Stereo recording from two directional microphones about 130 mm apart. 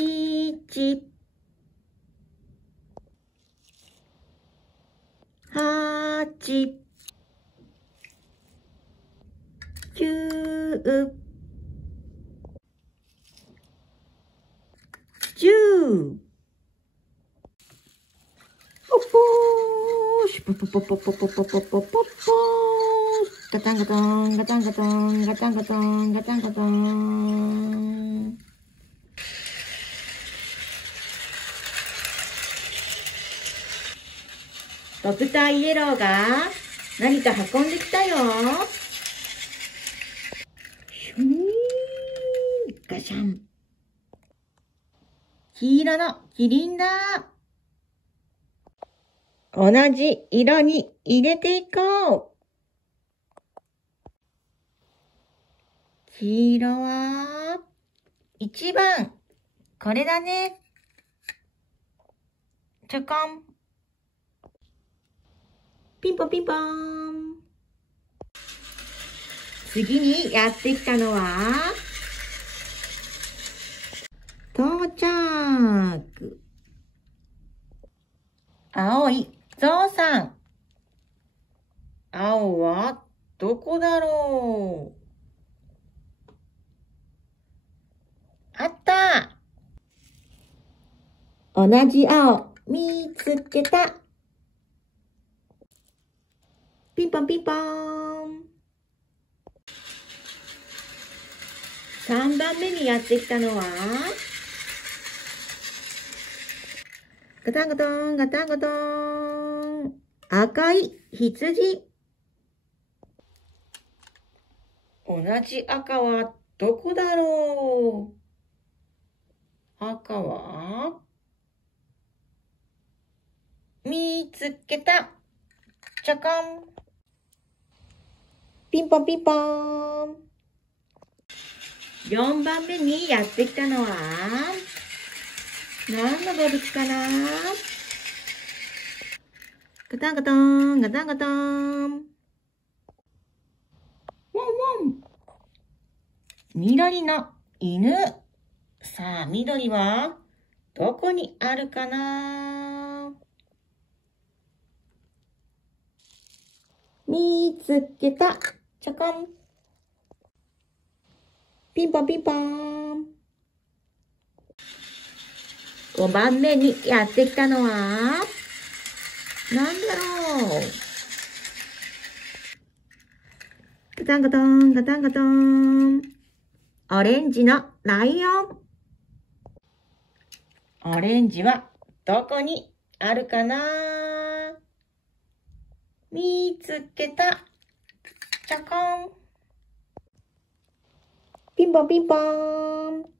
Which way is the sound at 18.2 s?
Centre (ahead or behind).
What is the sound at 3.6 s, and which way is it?
Drip, 60° right (ahead or behind).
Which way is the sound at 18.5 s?
20° right (ahead or behind).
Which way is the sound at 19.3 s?
45° right (ahead or behind).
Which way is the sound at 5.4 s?
15° left (ahead or behind).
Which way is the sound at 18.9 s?
Centre (ahead or behind).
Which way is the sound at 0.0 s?
15° left (ahead or behind).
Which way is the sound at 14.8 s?
25° left (ahead or behind).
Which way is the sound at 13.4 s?
Centre (ahead or behind).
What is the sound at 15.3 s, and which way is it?
Speech, 15° left (ahead or behind).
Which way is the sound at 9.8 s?
15° left (ahead or behind).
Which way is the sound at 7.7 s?
60° right (ahead or behind).